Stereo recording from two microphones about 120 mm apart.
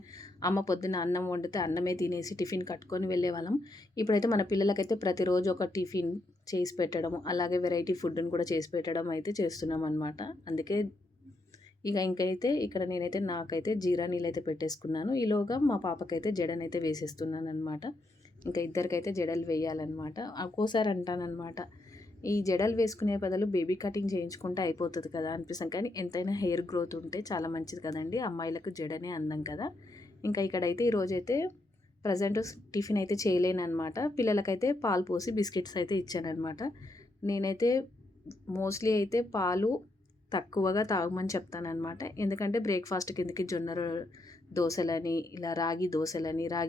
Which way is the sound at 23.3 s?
30° left (ahead or behind).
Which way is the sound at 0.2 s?
30° left (ahead or behind).